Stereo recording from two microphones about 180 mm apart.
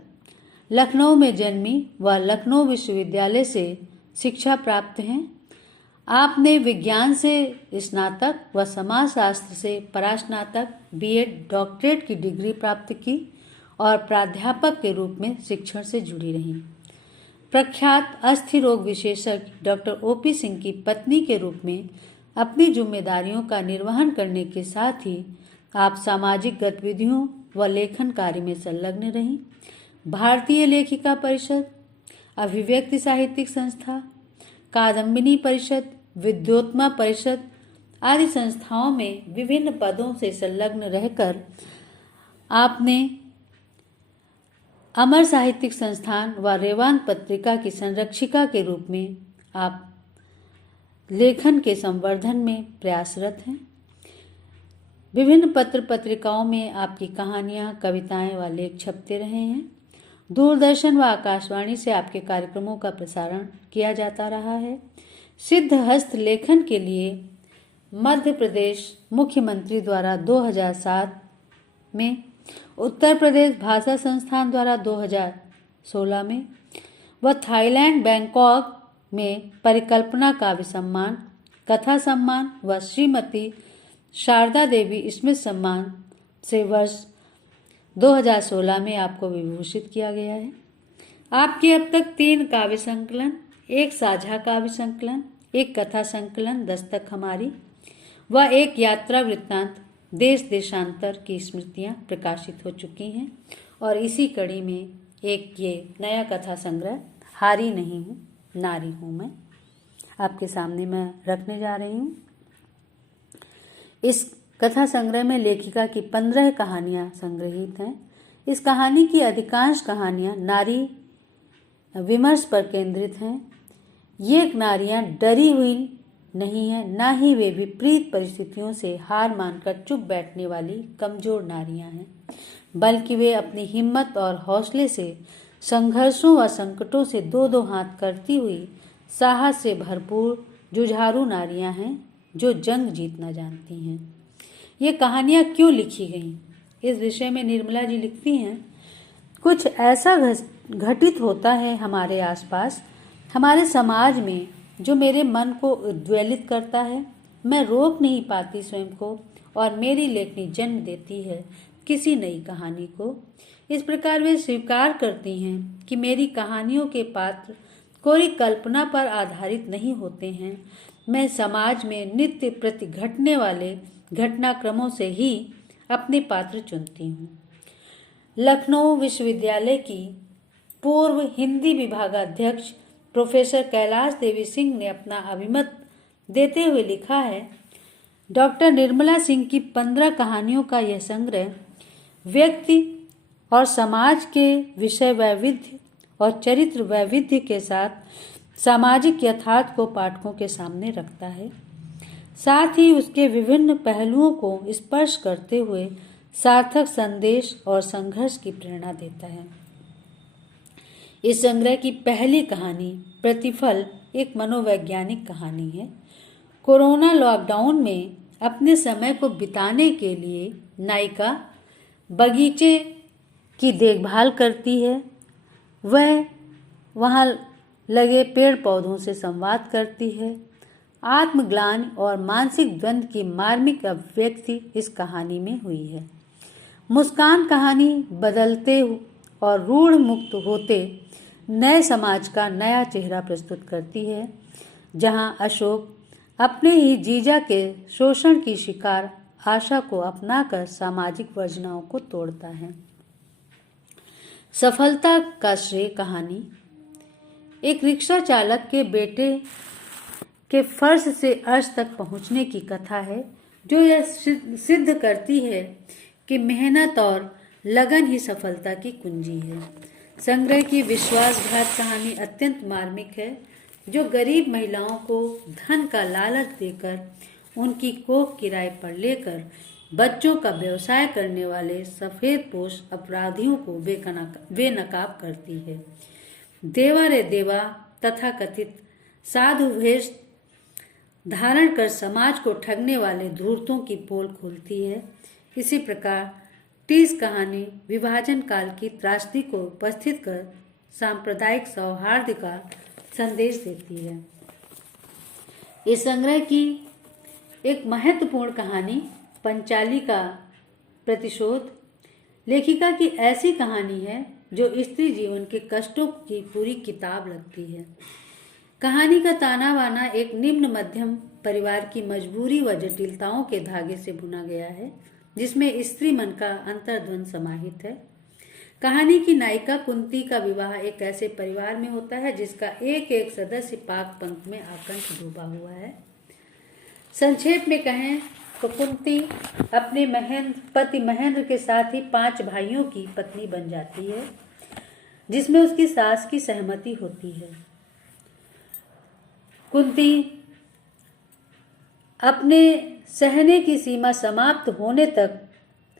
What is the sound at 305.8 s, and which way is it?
Speech, 35° left (ahead or behind).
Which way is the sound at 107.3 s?
5° left (ahead or behind).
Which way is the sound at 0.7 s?
20° left (ahead or behind).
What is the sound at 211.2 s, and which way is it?
A woman's voice, 30° left (ahead or behind).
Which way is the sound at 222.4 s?
25° left (ahead or behind).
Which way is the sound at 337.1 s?
55° left (ahead or behind).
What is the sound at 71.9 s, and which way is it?
A woman's voice, 25° left (ahead or behind).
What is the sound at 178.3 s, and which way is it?
A woman's voice, 25° left (ahead or behind).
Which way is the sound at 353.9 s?
35° left (ahead or behind).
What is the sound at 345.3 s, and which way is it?
A woman's voice, 45° left (ahead or behind).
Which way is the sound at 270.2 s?
40° left (ahead or behind).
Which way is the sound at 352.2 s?
40° left (ahead or behind).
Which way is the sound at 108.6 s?
20° left (ahead or behind).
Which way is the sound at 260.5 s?
15° left (ahead or behind).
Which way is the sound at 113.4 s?
15° left (ahead or behind).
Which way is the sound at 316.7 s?
45° left (ahead or behind).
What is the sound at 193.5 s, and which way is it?
A woman's voice, 20° left (ahead or behind).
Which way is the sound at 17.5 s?
25° left (ahead or behind).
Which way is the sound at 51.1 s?
25° left (ahead or behind).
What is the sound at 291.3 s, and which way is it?
A woman's voice, 50° left (ahead or behind).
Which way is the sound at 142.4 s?
20° left (ahead or behind).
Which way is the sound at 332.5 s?
55° left (ahead or behind).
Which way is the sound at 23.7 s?
25° left (ahead or behind).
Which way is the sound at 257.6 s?
25° left (ahead or behind).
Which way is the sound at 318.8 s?
45° left (ahead or behind).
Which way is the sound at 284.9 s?
50° left (ahead or behind).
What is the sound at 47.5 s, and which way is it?
Speech, 25° left (ahead or behind).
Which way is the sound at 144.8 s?
25° left (ahead or behind).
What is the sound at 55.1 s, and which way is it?
Speech, 25° left (ahead or behind).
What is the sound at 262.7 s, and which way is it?
A woman's voice, 5° left (ahead or behind).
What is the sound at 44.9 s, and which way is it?
A woman's voice, 25° left (ahead or behind).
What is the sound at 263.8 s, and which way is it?
A woman's voice, 45° left (ahead or behind).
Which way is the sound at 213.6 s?
30° left (ahead or behind).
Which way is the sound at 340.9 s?
40° left (ahead or behind).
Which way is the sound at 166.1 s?
30° left (ahead or behind).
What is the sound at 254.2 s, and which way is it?
A woman's voice, 30° left (ahead or behind).